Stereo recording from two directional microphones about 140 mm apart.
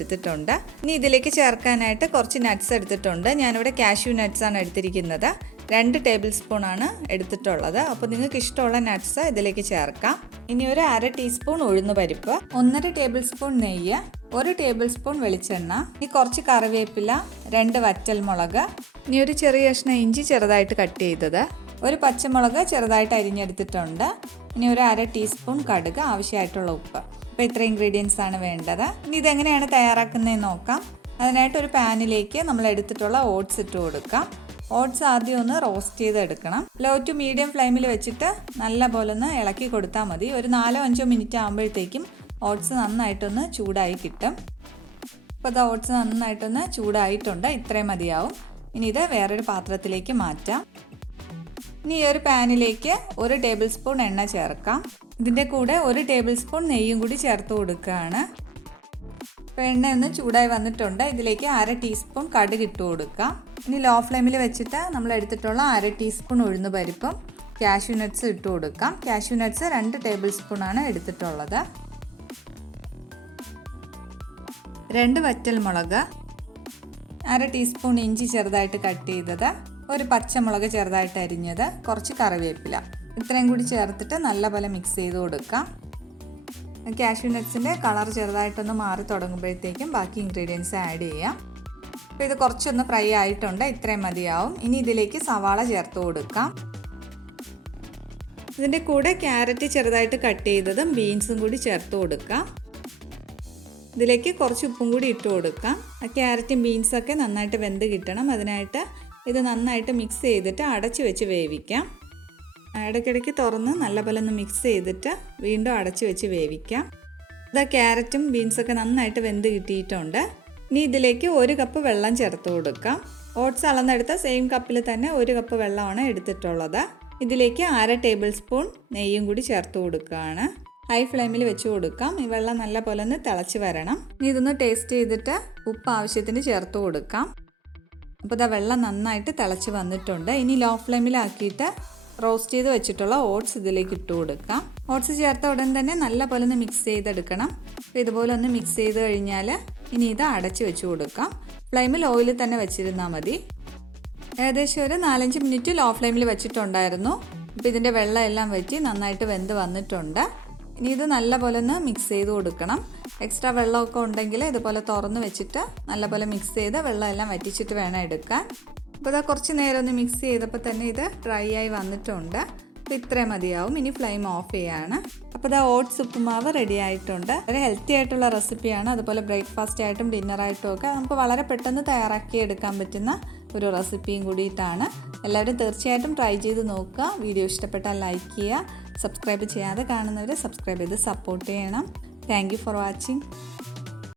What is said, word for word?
എടുത്തിട്ടുണ്ട്. ഇനി ഇതിലേക്ക് ചേർക്കാനായിട്ട് കുറച്ച് നട്ട്സ് എടുത്തിട്ടുണ്ട്. ഞാനിവിടെ കാഷ്യൂ നട്ട്സാണ് എടുത്തിരിക്കുന്നത്. രണ്ട് ടേബിൾ സ്പൂണാണ് എടുത്തിട്ടുള്ളത്. അപ്പോൾ നിങ്ങൾക്ക് ഇഷ്ടമുള്ള നട്ട്സ് ഇതിലേക്ക് ചേർക്കാം. ഇനി ഒരു അര ടീസ്പൂൺ ഉഴുന്ന് പരിപ്പ്, ഒന്നര ടേബിൾ സ്പൂൺ നെയ്യ്, ഒരു ടേബിൾ സ്പൂൺ വെളിച്ചെണ്ണ, ഇനി കുറച്ച് കറിവേപ്പില, രണ്ട് വറ്റൽമുളക്, ഇനി ഒരു ചെറിയ കഷ്ണം ഇഞ്ചി ചെറുതായിട്ട് കട്ട് ചെയ്തത്, ഒരു പച്ചമുളക് ചെറുതായിട്ട് അരിഞ്ഞെടുത്തിട്ടുണ്ട്. ഇനി ഒരു അര ടീസ്പൂൺ കടുക്, ആവശ്യമായിട്ടുള്ള ഉപ്പ്. അപ്പോൾ ഇത്ര ഇൻഗ്രീഡിയൻസ് ആണ് വേണ്ടത്. ഇനി ഇതെങ്ങനെയാണ് തയ്യാറാക്കുന്നതെന്ന് നോക്കാം. അതിനായിട്ട് ഒരു പാനിലേക്ക് നമ്മൾ എടുത്തിട്ടുള്ള ഓട്സ് ഇട്ട് കൊടുക്കാം. ഓട്സ് ആദ്യം ഒന്ന് റോസ്റ്റ് ചെയ്തെടുക്കണം. ലോ ടു മീഡിയം ഫ്ലെയിമിൽ വെച്ചിട്ട് നല്ല പോലെ ഒന്ന് ഇളക്കി കൊടുത്താൽ മതി. ഒരു നാലോ അഞ്ചോ മിനിറ്റ് ആകുമ്പോഴത്തേക്കും ഓട്സ് നന്നായിട്ടൊന്ന് ചൂടായി കിട്ടും. ഇപ്പോൾ ഇത് ഓട്സ് നന്നായിട്ടൊന്ന് ചൂടായിട്ടുണ്ട്. ഇത്രയും മതിയാവും. ഇനി ഇത് വേറൊരു പാത്രത്തിലേക്ക് മാറ്റാം. ഇനി ഈ ഒരു പാനിലേക്ക് ഒരു ടേബിൾ സ്പൂൺ എണ്ണ ചേർക്കാം. ഇതിൻ്റെ കൂടെ ഒരു ടേബിൾ സ്പൂൺ നെയ്യും കൂടി ചേർത്ത് കൊടുക്കുകയാണ്. ഇപ്പോൾ എണ്ണ ഒന്ന് ചൂടായി വന്നിട്ടുണ്ട്. ഇതിലേക്ക് അര ടീസ്പൂൺ കടുക് ഇട്ട് കൊടുക്കാം. ഇനി ലോ ഫ്ലെയിമിൽ വെച്ചിട്ട് നമ്മൾ എടുത്തിട്ടുള്ള അര ടീസ്പൂൺ ഉഴുന്ന് പരിപ്പും കാഷ്യൂ നട്ട്സ് ഇട്ട് കൊടുക്കാം. കാഷ്യൂ നട്ട്സ് രണ്ട് ടേബിൾ സ്പൂണാണ് എടുത്തിട്ടുള്ളത്. രണ്ട് വറ്റൽമുളക്, അര ടീസ്പൂൺ ഇഞ്ചി ചെറുതായിട്ട് കട്ട് ചെയ്തത്, ഒരു പച്ചമുളക് ചെറുതായിട്ട് അരിഞ്ഞത്, കുറച്ച് കറിവേപ്പില, ഇത്രയും കൂടി ചേർത്തിട്ട് നല്ലപോലെ മിക്സ് ചെയ്ത് കൊടുക്കാം. കാഷ്യൂ നട്ട്സിൻ്റെ കളർ ചെറുതായിട്ടൊന്ന് മാറി തുടങ്ങുമ്പോഴത്തേക്കും ബാക്കി ഇൻഗ്രീഡിയൻസ് ആഡ് ചെയ്യാം. അപ്പോൾ ഇത് കുറച്ചൊന്ന് ഫ്രൈ ആയിട്ടുണ്ട്. ഇത്രയും മതിയാവും. ഇനി ഇതിലേക്ക് സവാള ചേർത്ത് കൊടുക്കാം. ഇതിൻ്റെ കൂടെ ക്യാരറ്റ് ചെറുതായിട്ട് കട്ട് ചെയ്തതും ബീൻസും കൂടി ചേർത്ത് കൊടുക്കാം. ഇതിലേക്ക് കുറച്ച് ഉപ്പും കൂടി ഇട്ട് കൊടുക്കാം. ക്യാരറ്റും ബീൻസൊക്കെ നന്നായിട്ട് വെന്ത് കിട്ടണം. അതിനായിട്ട് ഇത് നന്നായിട്ട് മിക്സ് ചെയ്തിട്ട് അടച്ച് വെച്ച് വേവിക്കാം. ഇടയ്ക്കിടയ്ക്ക് തുറന്ന് നല്ലപോലെ ഒന്ന് മിക്സ് ചെയ്തിട്ട് വീണ്ടും അടച്ച് വെച്ച് വേവിക്കാം. ഇതാ ക്യാരറ്റും ബീൻസൊക്കെ നന്നായിട്ട് വെന്ത് കിട്ടിയിട്ടുണ്ട്. ഇനി ഇതിലേക്ക് ഒരു കപ്പ് വെള്ളം ചേർത്ത് കൊടുക്കാം. ഓട്സ് അളന്നെടുത്ത സെയിം കപ്പിൽ തന്നെ ഒരു കപ്പ് വെള്ളമാണ് എടുത്തിട്ടുള്ളത്. ഇതിലേക്ക് അര ടേബിൾ സ്പൂൺ നെയ്യും കൂടി ചേർത്ത് കൊടുക്കുകയാണ്. ഹൈ ഫ്ലെയിമിൽ വെച്ച് കൊടുക്കാം. ഈ വെള്ളം നല്ല പോലെ ഒന്ന് തിളച്ച് വരണം. ഇനി ഇതൊന്ന് ടേസ്റ്റ് ചെയ്തിട്ട് ഉപ്പ് ആവശ്യത്തിന് ചേർത്ത് കൊടുക്കാം. അപ്പോൾ ഇതാ വെള്ളം നന്നായിട്ട് തിളച്ച് വന്നിട്ടുണ്ട്. ഇനി ലോ ഫ്ലെയിമിലാക്കിയിട്ട് റോസ്റ്റ് ചെയ്ത് വെച്ചിട്ടുള്ള ഓട്സ് ഇതിലേക്ക് ഇട്ട് കൊടുക്കാം. ഓട്സ് ചേർത്ത ഉടൻ തന്നെ നല്ല പോലെ ഒന്ന് മിക്സ് ചെയ്തെടുക്കണം. അപ്പോൾ ഇതുപോലെ ഒന്ന് മിക്സ് ചെയ്ത് കഴിഞ്ഞാൽ ഇനി ഇത് അടച്ച് വെച്ച് കൊടുക്കാം. ഫ്ലെയിമിൽ ഓയിൽ തന്നെ വെച്ചിരുന്നാൽ മതി. ഏകദേശം ഒരു നാലഞ്ച് മിനിറ്റ് ലോ ഫ്ലെയിമിൽ വെച്ചിട്ടുണ്ടായിരുന്നു. ഇപ്പോൾ ഇതിൻ്റെ വെള്ളം എല്ലാം വറ്റി നന്നായിട്ട് വെന്ത് വന്നിട്ടുണ്ട്. ഇനി ഇത് നല്ല പോലെ ഒന്ന് മിക്സ് ചെയ്ത് കൊടുക്കണം. എക്സ്ട്രാ വെള്ളമൊക്കെ ഉണ്ടെങ്കിൽ ഇതുപോലെ തുറന്ന് വെച്ചിട്ട് നല്ലപോലെ മിക്സ് ചെയ്ത് വെള്ളം എല്ലാം വറ്റിച്ചിട്ട് വേണം എടുക്കാൻ. അപ്പോൾ ഇതാ കുറച്ച് നേരം ഒന്ന് മിക്സ് ചെയ്തപ്പോൾ തന്നെ ഇത് ഡ്രൈ ആയി വന്നിട്ടുണ്ട്. അപ്പോൾ ഇത്രയും മതിയാവും. ഇനി ഫ്ലെയിം ഓഫ് ചെയ്യാണ്. അപ്പോൾ ഇതാ ഓട്സ് ഉപ്പുമാവ് റെഡി ആയിട്ടുണ്ട്. വളരെ ഹെൽത്തി ആയിട്ടുള്ള റെസിപ്പിയാണ്. അതുപോലെ ബ്രേക്ക്ഫാസ്റ്റ് ആയിട്ടും ഡിന്നറായിട്ടും ഒക്കെ നമുക്ക് വളരെ പെട്ടെന്ന് തയ്യാറാക്കി എടുക്കാൻ പറ്റുന്ന ഒരു റെസിപ്പിയും കൂടിയിട്ടാണ്. എല്ലാവരും തീർച്ചയായിട്ടും ട്രൈ ചെയ്ത് നോക്കുക. വീഡിയോ ഇഷ്ടപ്പെട്ടാൽ ലൈക്ക് ചെയ്യുക. സബ്സ്ക്രൈബ് ചെയ്യാതെ കാണുന്നവർ സബ്സ്ക്രൈബ് ചെയ്ത് സപ്പോർട്ട് ചെയ്യണം. Thank you for watching.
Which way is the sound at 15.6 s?
30° right (ahead or behind).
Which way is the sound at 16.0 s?
40° right (ahead or behind).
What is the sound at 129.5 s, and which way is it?
A woman's voice, 55° right (ahead or behind).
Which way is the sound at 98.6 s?
55° right (ahead or behind).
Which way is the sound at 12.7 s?
35° right (ahead or behind).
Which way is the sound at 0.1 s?
65° right (ahead or behind).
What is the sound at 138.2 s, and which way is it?
A woman's voice, 35° right (ahead or behind).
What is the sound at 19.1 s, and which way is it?
A woman's voice, 60° right (ahead or behind).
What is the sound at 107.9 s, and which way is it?
A woman's voice, 50° right (ahead or behind).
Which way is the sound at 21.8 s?
40° right (ahead or behind).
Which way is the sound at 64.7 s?
20° right (ahead or behind).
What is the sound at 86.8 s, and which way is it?
A woman's voice, 25° right (ahead or behind).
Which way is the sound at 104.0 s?
55° right (ahead or behind).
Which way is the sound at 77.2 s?
40° right (ahead or behind).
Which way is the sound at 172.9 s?
30° right (ahead or behind).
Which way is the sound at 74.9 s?
55° right (ahead or behind).